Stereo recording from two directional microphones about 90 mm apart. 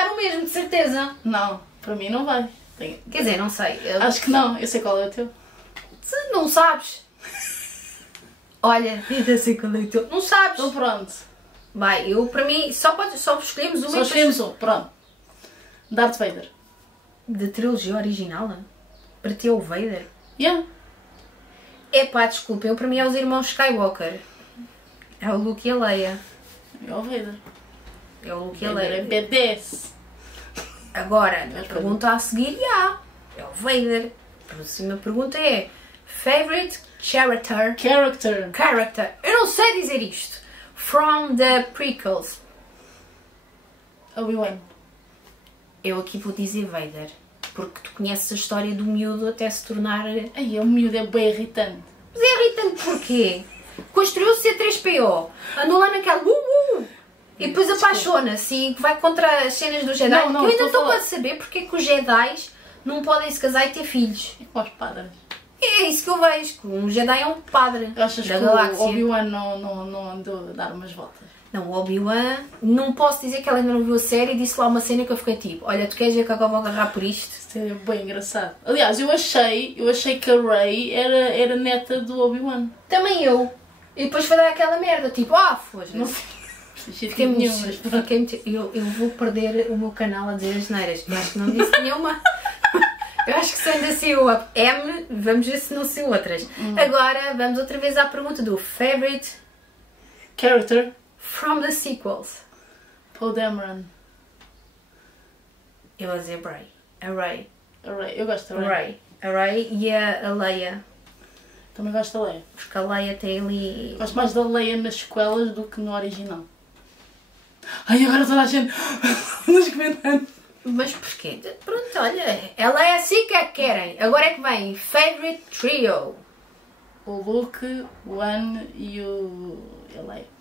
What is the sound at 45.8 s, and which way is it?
A woman's voice, 15° right (ahead or behind).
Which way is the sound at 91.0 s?
Centre (ahead or behind).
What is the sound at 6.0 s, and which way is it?
Speech, 15° right (ahead or behind).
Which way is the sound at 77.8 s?
5° left (ahead or behind).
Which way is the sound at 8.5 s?
20° right (ahead or behind).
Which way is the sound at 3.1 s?
20° right (ahead or behind).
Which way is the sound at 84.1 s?
15° right (ahead or behind).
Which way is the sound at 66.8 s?
20° right (ahead or behind).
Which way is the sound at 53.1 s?
20° right (ahead or behind).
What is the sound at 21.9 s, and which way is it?
Speech, 15° right (ahead or behind).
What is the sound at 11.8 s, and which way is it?
Speech, 20° right (ahead or behind).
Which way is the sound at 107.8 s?
5° left (ahead or behind).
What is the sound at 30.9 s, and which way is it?
A woman's voice, 20° right (ahead or behind).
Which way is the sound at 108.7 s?
15° right (ahead or behind).